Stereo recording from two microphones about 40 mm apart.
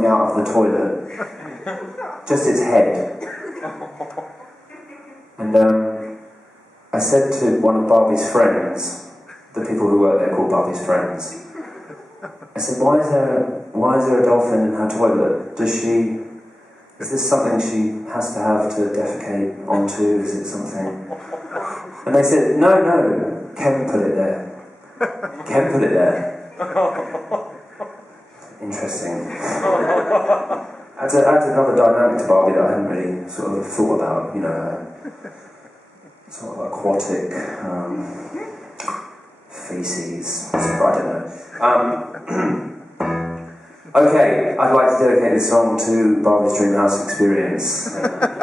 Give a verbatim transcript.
out of the toilet, just its head. And um, I said to one of Barbie's friends, the people who work there called Barbie's friends, I said, why is there, why is there a dolphin in her toilet? Does she, is this something she has to have to defecate onto? Is it something? And they said, no, no, Ken put it there. Ken put it there. Interesting. Adds, adds another dynamic to Barbie that I hadn't really sort of thought about, you know, uh, sort of aquatic, um, feces, I don't know. Um, okay, I'd like to dedicate this song to Barbie's Dreamhouse Experience.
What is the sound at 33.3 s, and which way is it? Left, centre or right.
Speech, centre.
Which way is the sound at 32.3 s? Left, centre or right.
Centre.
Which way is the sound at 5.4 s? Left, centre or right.
Centre.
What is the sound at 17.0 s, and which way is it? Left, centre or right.
Speech, centre.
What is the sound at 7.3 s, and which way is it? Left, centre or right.
A man's voice, centre.